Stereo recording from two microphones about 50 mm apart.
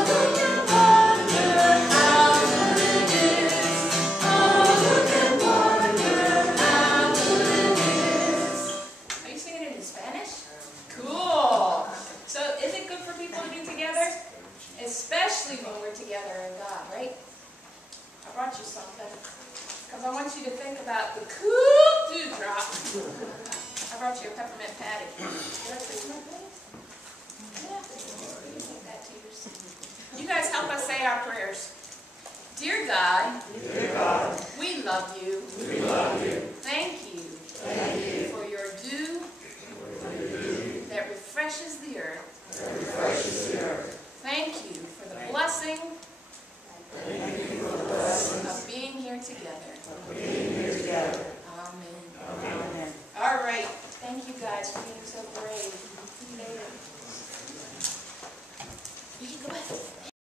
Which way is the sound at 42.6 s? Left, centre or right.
Left.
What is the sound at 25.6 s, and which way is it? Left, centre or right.
A woman's voice, centre.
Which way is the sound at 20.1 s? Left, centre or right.
Centre.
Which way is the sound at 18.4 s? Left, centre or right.
Centre.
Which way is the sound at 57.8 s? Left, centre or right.
Left.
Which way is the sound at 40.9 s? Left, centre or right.
Centre.